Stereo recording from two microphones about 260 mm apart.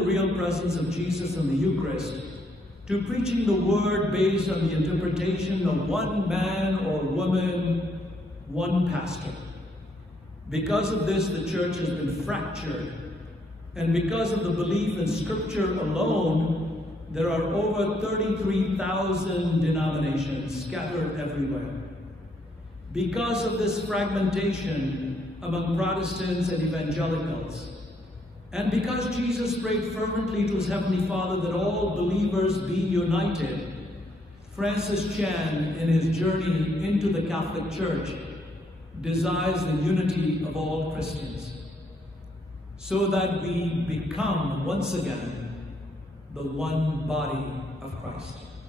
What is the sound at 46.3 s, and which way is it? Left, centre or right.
A man's voice, centre.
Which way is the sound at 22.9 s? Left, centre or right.
Centre.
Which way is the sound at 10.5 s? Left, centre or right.
Centre.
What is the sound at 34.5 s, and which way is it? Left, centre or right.
A man's voice, centre.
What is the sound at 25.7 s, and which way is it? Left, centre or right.
A man's voice, centre.